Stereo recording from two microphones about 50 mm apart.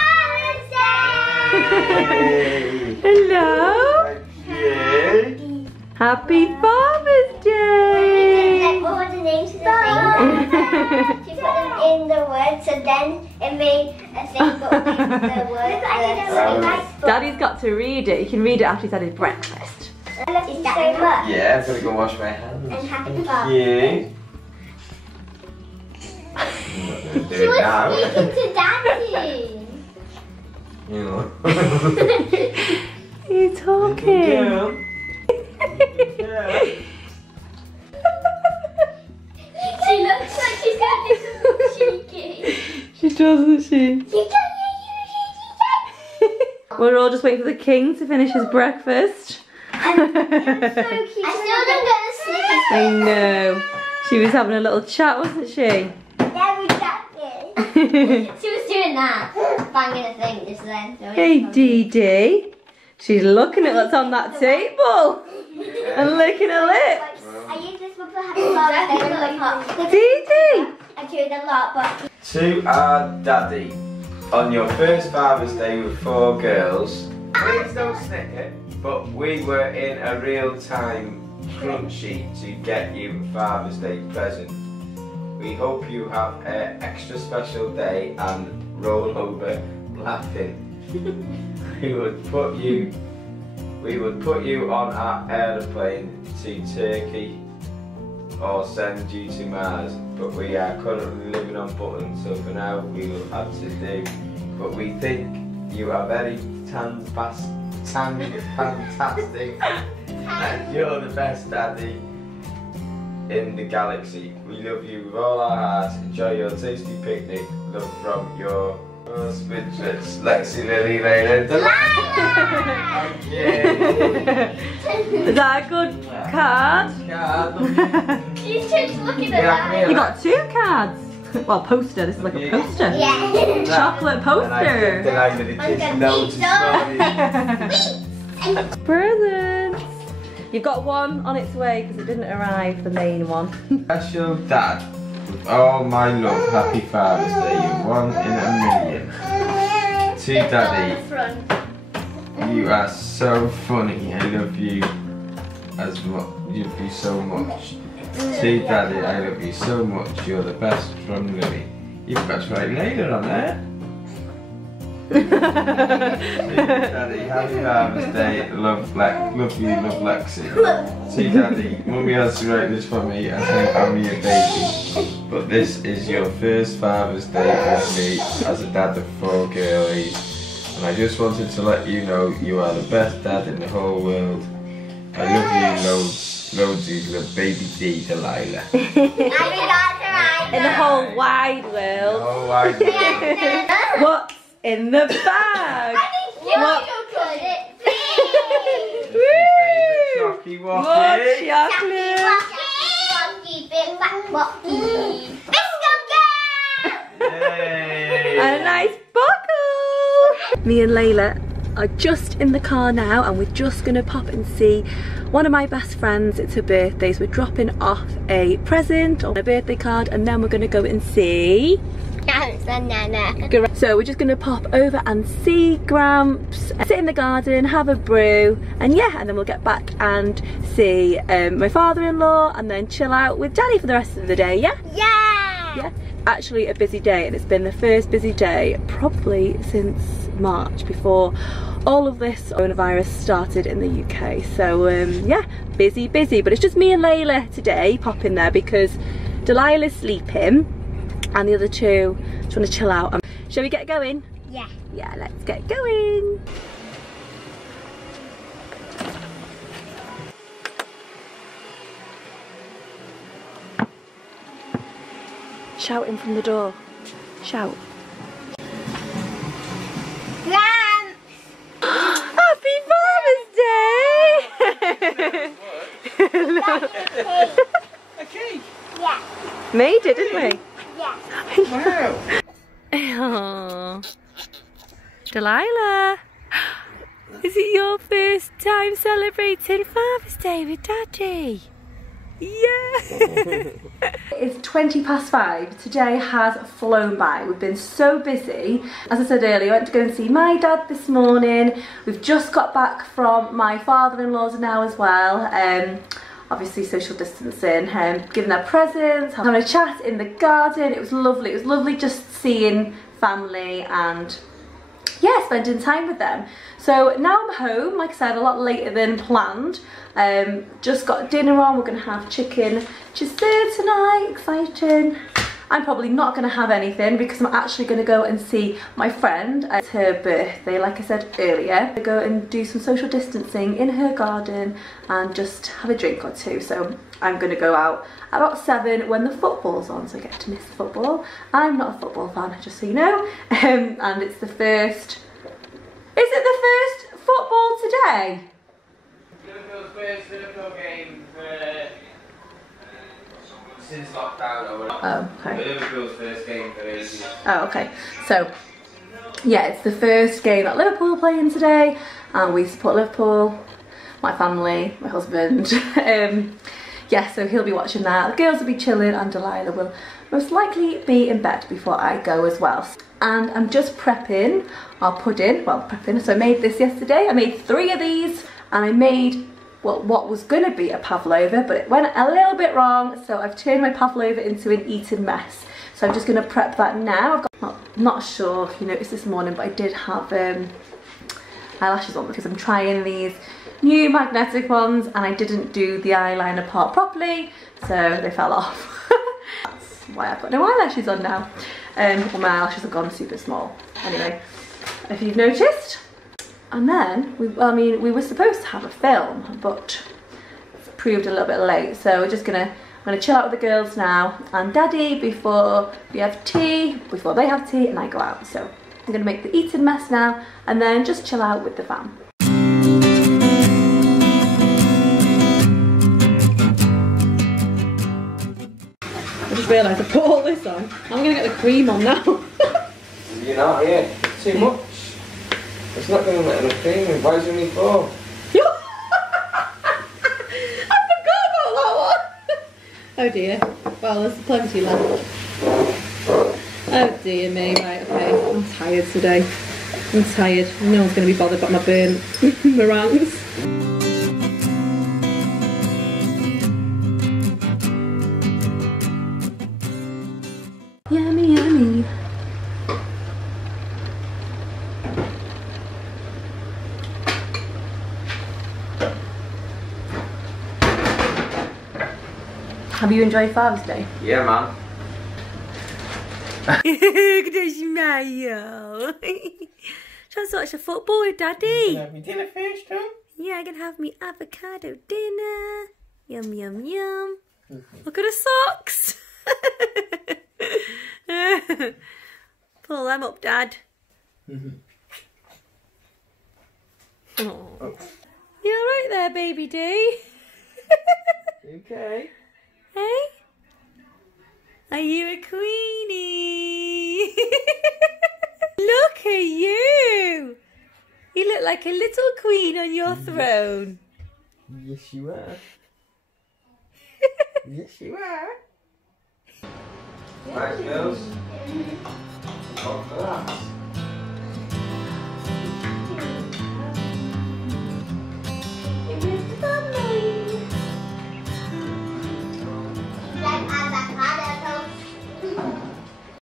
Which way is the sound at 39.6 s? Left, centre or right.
Centre.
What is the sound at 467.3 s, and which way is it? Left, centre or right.
Dishes, centre.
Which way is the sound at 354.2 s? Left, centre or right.
Centre.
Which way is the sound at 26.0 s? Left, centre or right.
Centre.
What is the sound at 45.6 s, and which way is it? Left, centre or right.
Laughter, centre.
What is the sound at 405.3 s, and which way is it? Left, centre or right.
A woman's voice, centre.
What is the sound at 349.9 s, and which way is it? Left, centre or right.
A man's voice, centre.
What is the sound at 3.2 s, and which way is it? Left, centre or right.
Speech, centre.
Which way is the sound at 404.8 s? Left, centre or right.
Centre.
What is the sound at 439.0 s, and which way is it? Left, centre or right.
Snicker, centre.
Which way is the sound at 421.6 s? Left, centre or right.
Centre.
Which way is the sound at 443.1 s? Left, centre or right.
Centre.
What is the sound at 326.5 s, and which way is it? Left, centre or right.
A woman's voice, centre.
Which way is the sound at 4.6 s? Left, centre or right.
Centre.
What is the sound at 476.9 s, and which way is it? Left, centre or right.
Speech, right.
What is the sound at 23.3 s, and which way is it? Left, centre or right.
Speech, centre.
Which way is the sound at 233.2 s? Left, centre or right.
Centre.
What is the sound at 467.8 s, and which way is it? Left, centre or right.
Dishes, centre.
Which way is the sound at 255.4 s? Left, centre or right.
Centre.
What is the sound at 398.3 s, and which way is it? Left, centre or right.
Chuckle, centre.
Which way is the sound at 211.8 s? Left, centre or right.
Centre.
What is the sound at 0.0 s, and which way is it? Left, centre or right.
Child singing, centre.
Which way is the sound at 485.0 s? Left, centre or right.
Right.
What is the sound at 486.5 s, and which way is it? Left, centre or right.
A woman's voice, right.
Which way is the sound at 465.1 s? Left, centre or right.
Centre.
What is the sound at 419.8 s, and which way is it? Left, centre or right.
A woman's voice, centre.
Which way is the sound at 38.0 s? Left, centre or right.
Centre.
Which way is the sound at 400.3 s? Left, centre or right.
Centre.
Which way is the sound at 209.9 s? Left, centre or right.
Centre.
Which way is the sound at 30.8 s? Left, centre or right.
Centre.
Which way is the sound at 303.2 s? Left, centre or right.
Centre.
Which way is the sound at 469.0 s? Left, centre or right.
Centre.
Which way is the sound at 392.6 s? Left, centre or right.
Centre.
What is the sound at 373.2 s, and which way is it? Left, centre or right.
Speech, centre.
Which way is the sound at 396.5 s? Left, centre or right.
Centre.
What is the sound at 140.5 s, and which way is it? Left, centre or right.
A woman's voice, centre.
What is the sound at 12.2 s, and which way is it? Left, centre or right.
A child's voice, centre.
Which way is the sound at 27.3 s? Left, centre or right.
Centre.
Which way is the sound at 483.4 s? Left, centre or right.
Right.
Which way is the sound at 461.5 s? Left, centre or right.
Centre.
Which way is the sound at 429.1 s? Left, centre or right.
Centre.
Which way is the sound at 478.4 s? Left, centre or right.
Right.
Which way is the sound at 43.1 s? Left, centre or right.
Centre.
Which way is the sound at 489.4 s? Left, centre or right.
Right.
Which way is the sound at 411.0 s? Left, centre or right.
Centre.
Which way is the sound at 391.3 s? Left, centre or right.
Centre.